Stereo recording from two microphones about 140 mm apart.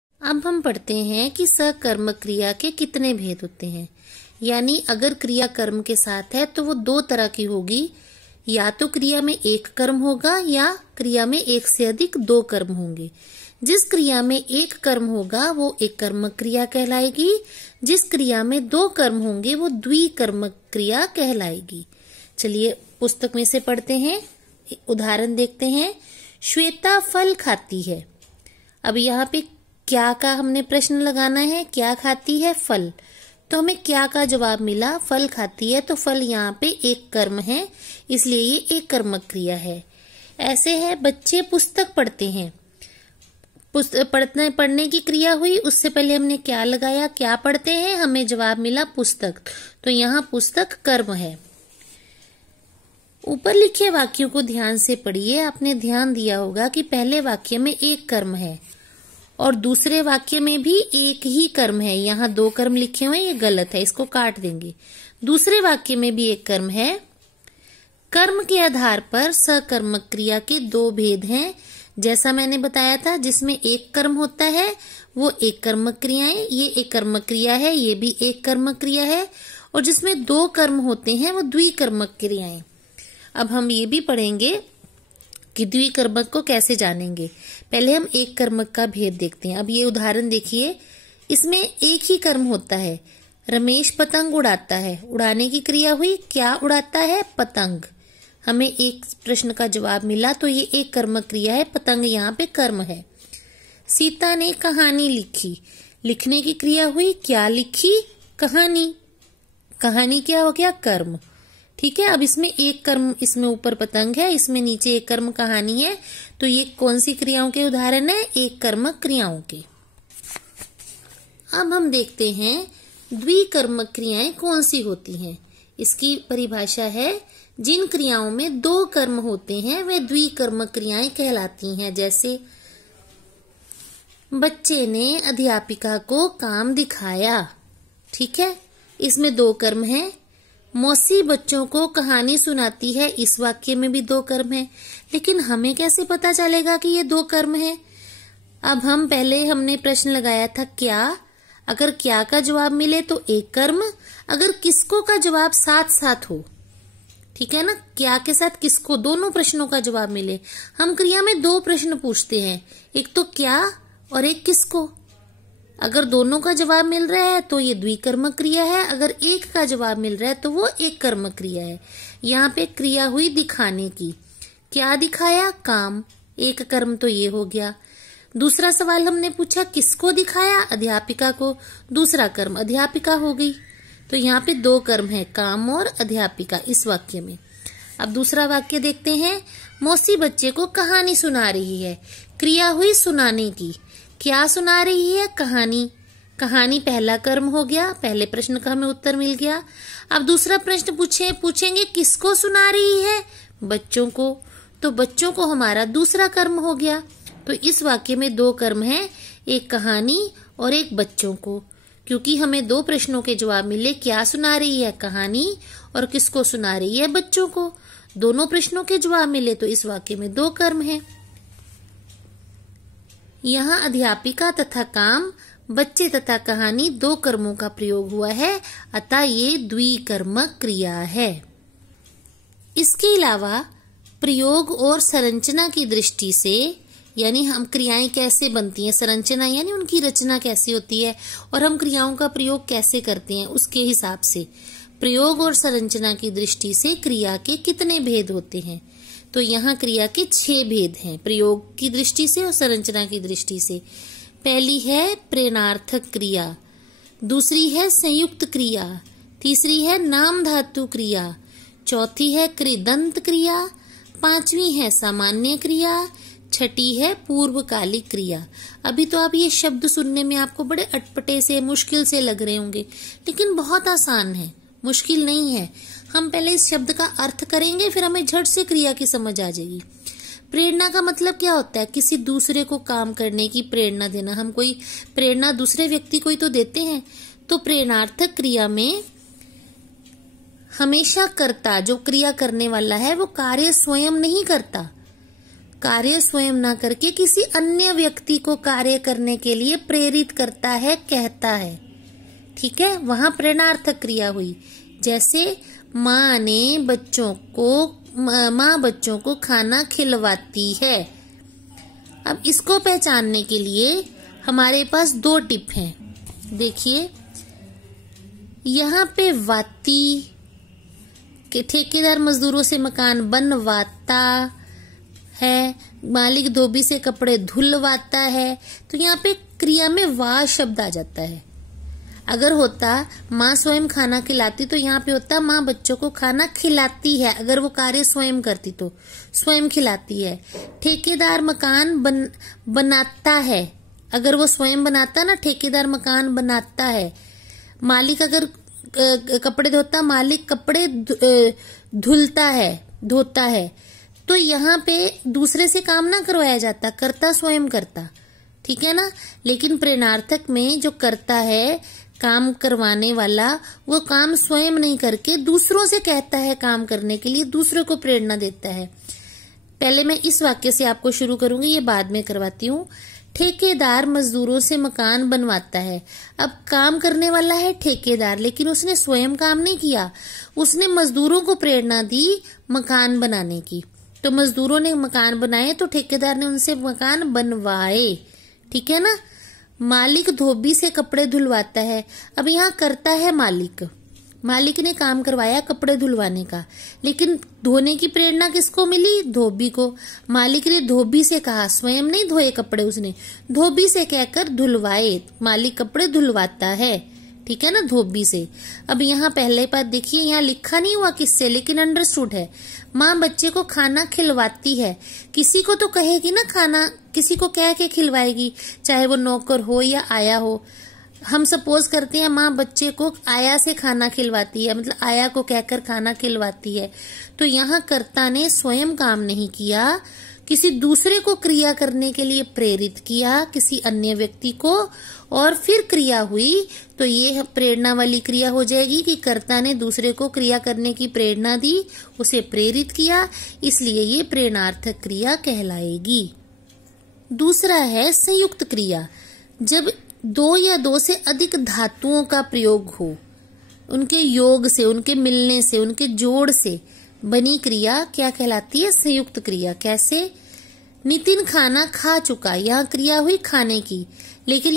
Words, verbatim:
अब हम पढ़ते हैं कि सकर्मक क्रिया के कितने भेद होते हैं। यानी अगर क्रिया कर्म के साथ है तो वो दो तरह की होगी, या तो क्रिया में एक कर्म होगा या क्रिया में एक से अधिक दो कर्म होंगे। जिस क्रिया में एक कर्म होगा वो एक कर्मक क्रिया कहलाएगी, जिस क्रिया में दो कर्म होंगे वो द्विकर्मक क्रिया कहलाएगी। चलिए पुस्तक में से पढ़ते हैं, उदाहरण देखते हैं। श्वेता फल खाती है। अब यहाँ पे क्या का हमने प्रश्न लगाना है, क्या खाती है? फल। तो हमें क्या का जवाब मिला, फल खाती है। तो फल यहाँ पे एक कर्म है, इसलिए ये एक कर्मक क्रिया है। ऐसे है बच्चे पुस्तक पढ़ते हैं। पढ़ने पढ़ने की क्रिया हुई, उससे पहले हमने क्या लगाया, क्या पढ़ते हैं, हमें जवाब मिला पुस्तक। तो यहाँ पुस्तक कर्म है। ऊपर लिखे वाक्यों को ध्यान से पढ़िए। आपने ध्यान दिया होगा कि पहले वाक्य में एक कर्म है और दूसरे वाक्य में भी एक ही कर्म है। यहाँ दो कर्म लिखे हुए, ये गलत है, इसको काट देंगे। दूसरे वाक्य में भी एक कर्म है। कर्म के आधार पर सकर्मक क्रिया के दो भेद हैं। जैसा मैंने बताया था, जिसमें एक कर्म होता है वो एक कर्मक क्रियाएं, ये एक कर्मक क्रिया है, ये भी एक कर्मक क्रिया है। और जिसमें दो कर्म होते हैं वो द्विकर्मक क्रियाएं। अब हम ये भी पढ़ेंगे कि द्विकर्मक को कैसे जानेंगे। पहले हम एक कर्मक का भेद देखते हैं। अब ये उदाहरण देखिए, इसमें एक ही कर्म होता है। रमेश पतंग उड़ाता है। उड़ाने की क्रिया हुई, क्या उड़ाता है? पतंग। हमें एक प्रश्न का जवाब मिला, तो ये एक कर्मक क्रिया है, पतंग यहाँ पे कर्म है। सीता ने कहानी लिखी। लिखने की क्रिया हुई, क्या लिखी? कहानी। कहानी क्या हो गया? कर्म। ठीक है। अब इसमें एक कर्म, इसमें ऊपर पतंग है, इसमें नीचे एक कर्म कहानी है। तो ये कौन सी क्रियाओं के उदाहरण है? एक कर्मक क्रियाओं के। अब हम देखते हैं द्विकर्मक क्रियाएं कौन सी होती हैं। इसकी परिभाषा है, जिन क्रियाओं में दो कर्म होते हैं वे द्विकर्मक क्रियाएं कहलाती हैं। जैसे बच्चे ने अध्यापिका को काम दिखाया। ठीक है, इसमें दो कर्म हैं। मौसी बच्चों को कहानी सुनाती है, इस वाक्य में भी दो कर्म है। लेकिन हमें कैसे पता चलेगा कि ये दो कर्म है? अब हम पहले हमने प्रश्न लगाया था क्या। अगर क्या का जवाब मिले तो एक कर्म, अगर किसको का जवाब साथ साथ हो, ठीक है ना, क्या के साथ किसको, दोनों प्रश्नों का जवाब मिले। हम क्रिया में दो प्रश्न पूछते हैं, एक तो क्या और एक किसको। अगर दोनों का जवाब मिल रहा है तो ये द्विकर्मक क्रिया है, अगर एक का जवाब मिल रहा है तो वो एक कर्मक क्रिया है। यहाँ पे क्रिया हुई दिखाने की। क्या दिखाया? काम। एक कर्म तो ये हो गया। दूसरा सवाल हमने पूछा किसको दिखाया? अध्यापिका को। दूसरा कर्म अध्यापिका हो गई। तो यहाँ पे दो कर्म है, काम और अध्यापिका इस वाक्य में। अब दूसरा वाक्य देखते हैं। मौसी बच्चे को कहानी सुना रही है। क्रिया हुई सुनाने की। क्या सुना रही है? कहानी। कहानी पहला कर्म हो गया, पहले प्रश्न का हमें उत्तर मिल गया। अब दूसरा प्रश्न पूछे पूछेंगे किसको सुना रही है? बच्चों को। तो बच्चों को हमारा दूसरा कर्म हो गया। तो इस वाक्य में दो कर्म हैं, एक कहानी और एक बच्चों को। क्योंकि हमें दो प्रश्नों के जवाब मिले, क्या सुना रही है? कहानी, और किसको सुना रही है? बच्चों को। दोनों प्रश्नों के जवाब मिले तो इस वाक्य में दो कर्म हैं। यहाँ अध्यापिका तथा काम, बच्चे तथा कहानी दो कर्मों का प्रयोग हुआ है, अतः ये द्विकर्मक क्रिया है। इसके अलावा प्रयोग और संरचना की दृष्टि से, यानी हम क्रियाएं कैसे बनती हैं, संरचना यानी उनकी रचना कैसी होती है और हम क्रियाओं का प्रयोग कैसे करते हैं, उसके हिसाब से प्रयोग और संरचना की दृष्टि से क्रिया के कितने भेद होते हैं? तो यहाँ क्रिया के छह भेद हैं, प्रयोग की दृष्टि से और संरचना की दृष्टि से। पहली है प्रेरणार्थक क्रिया, दूसरी है संयुक्त क्रिया, तीसरी है नाम धातु क्रिया, चौथी है कृदंत क्रिया, पांचवी है सामान्य क्रिया, छठी है पूर्वकालिक क्रिया। अभी तो आप ये शब्द सुनने में आपको बड़े अटपटे से मुश्किल से लग रहे होंगे, लेकिन बहुत आसान है, मुश्किल नहीं है। हम पहले इस शब्द का अर्थ करेंगे, फिर हमें झट से क्रिया की समझ आ जाएगी। प्रेरणा का मतलब क्या होता है? किसी दूसरे को काम करने की प्रेरणा देना। हम कोई प्रेरणा दूसरे व्यक्ति को ही तो देते हैं। तो प्रेरणार्थक क्रिया में हमेशा कर्ता, जो क्रिया करने वाला है, वो कार्य स्वयं नहीं करता। कार्य स्वयं ना करके किसी अन्य व्यक्ति को कार्य करने के लिए प्रेरित करता है, कहता है। ठीक है, वहां प्रेरणार्थक क्रिया हुई। जैसे माँ ने बच्चों को माँ बच्चों को खाना खिलवाती है। अब इसको पहचानने के लिए हमारे पास दो टिप हैं। देखिए, यहाँ पे वाती के ठेकेदार मजदूरों से मकान बनवाता है, मालिक धोबी से कपड़े धुलवाता है। तो यहाँ पे क्रिया में वा शब्द आ जाता है। अगर होता माँ स्वयं खाना खिलाती तो यहाँ पे होता माँ बच्चों को खाना खिलाती है। अगर वो कार्य स्वयं करती तो स्वयं खिलाती है। ठेकेदार मकान बन बनाता है। अगर वो स्वयं बनाता ना, ठेकेदार मकान बनाता है। मालिक अगर कपड़े धोता, मालिक कपड़े धुलता है, धोता है। तो यहाँ पे दूसरे से काम ना करवाया जाता, कर्ता स्वयं करता। ठीक है ना। लेकिन प्रेरणार्थक में जो कर्ता है, काम करवाने वाला, वो काम स्वयं नहीं करके दूसरों से कहता है काम करने के लिए, दूसरों को प्रेरणा देता है। पहले मैं इस वाक्य से आपको शुरू करूंगी, ये बाद में करवाती हूँ। ठेकेदार मजदूरों से मकान बनवाता है। अब काम करने वाला है ठेकेदार, लेकिन उसने स्वयं काम नहीं किया, उसने मजदूरों को प्रेरणा दी मकान बनाने की। तो मजदूरों ने मकान बनाए तो ठेकेदार ने उनसे मकान बनवाए। ठीक है ना। मालिक धोबी से कपड़े धुलवाता है। अब यहाँ करता है मालिक, मालिक ने काम करवाया कपड़े धुलवाने का, लेकिन धोने की प्रेरणा किसको मिली? धोबी को। मालिक ने धोबी से कहा, स्वयं नहीं धोए कपड़े, उसने धोबी से कहकर धुलवाए। मालिक कपड़े धुलवाता है। ठीक है ना, धोबी से। अब यहाँ पहले बात देखिए, यहाँ लिखा नहीं हुआ किससे, लेकिन अंडरस्टूड है। माँ बच्चे को खाना खिलवाती है। किसी को तो कहेगी ना खाना, किसी को कह के खिलवाएगी, चाहे वो नौकर हो या आया हो। हम सपोज करते हैं माँ बच्चे को आया से खाना खिलवाती है, मतलब आया को कहकर खाना खिलवाती है। तो यहाँ कर्ता ने स्वयं काम नहीं किया, किसी दूसरे को क्रिया करने के लिए प्रेरित किया, किसी अन्य व्यक्ति को, और फिर क्रिया हुई। तो ये प्रेरणा वाली क्रिया हो जाएगी कि कर्ता ने दूसरे को क्रिया करने की प्रेरणा दी, उसे प्रेरित किया, इसलिए ये प्रेरणार्थक क्रिया कहलाएगी। दूसरा है संयुक्त क्रिया। जब दो या दो से अधिक धातुओं का प्रयोग हो, उनके योग से, उनके मिलने से, उनके जोड़ से बनी क्रिया क्या कहलाती है? संयुक्त क्रिया। कैसे? नितिन खाना खा चुका, यहाँ क्रिया हुई खाने की, लेकिन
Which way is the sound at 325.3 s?
25° left (ahead or behind).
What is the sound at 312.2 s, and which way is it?
A woman's voice, 20° left (ahead or behind).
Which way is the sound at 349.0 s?
25° left (ahead or behind).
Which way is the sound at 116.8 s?
15° left (ahead or behind).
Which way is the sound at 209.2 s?
10° left (ahead or behind).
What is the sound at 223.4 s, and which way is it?
A woman's voice, 15° left (ahead or behind).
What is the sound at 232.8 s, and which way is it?
A woman's voice, 25° left (ahead or behind).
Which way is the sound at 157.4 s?
20° left (ahead or behind).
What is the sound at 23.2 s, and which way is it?
A woman's voice, 15° left (ahead or behind).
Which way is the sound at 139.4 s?
20° left (ahead or behind).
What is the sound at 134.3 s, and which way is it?
A woman's voice, 20° left (ahead or behind).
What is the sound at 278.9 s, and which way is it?
A woman's voice, 25° left (ahead or behind).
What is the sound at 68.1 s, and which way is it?
A woman's voice, 10° left (ahead or behind).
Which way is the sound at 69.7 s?
20° left (ahead or behind).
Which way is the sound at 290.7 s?
20° left (ahead or behind).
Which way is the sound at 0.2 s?
15° left (ahead or behind).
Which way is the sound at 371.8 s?
25° left (ahead or behind).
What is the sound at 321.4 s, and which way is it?
A woman's voice, 25° left (ahead or behind).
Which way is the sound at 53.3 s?
15° left (ahead or behind).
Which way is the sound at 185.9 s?
20° left (ahead or behind).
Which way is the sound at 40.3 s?
5° left (ahead or behind).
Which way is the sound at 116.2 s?
15° left (ahead or behind).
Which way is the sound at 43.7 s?
10° left (ahead or behind).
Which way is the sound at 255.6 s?
30° left (ahead or behind).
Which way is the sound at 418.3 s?
20° left (ahead or behind).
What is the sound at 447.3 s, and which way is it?
A woman's voice, 20° left (ahead or behind).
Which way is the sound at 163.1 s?
20° left (ahead or behind).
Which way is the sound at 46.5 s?
10° left (ahead or behind).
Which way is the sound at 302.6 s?
15° left (ahead or behind).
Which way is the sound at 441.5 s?
20° left (ahead or behind).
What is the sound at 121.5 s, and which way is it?
A woman's voice, 20° left (ahead or behind).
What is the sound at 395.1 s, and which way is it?
A woman's voice, 20° left (ahead or behind).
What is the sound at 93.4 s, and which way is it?
A woman's voice, 20° left (ahead or behind).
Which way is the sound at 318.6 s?
25° left (ahead or behind).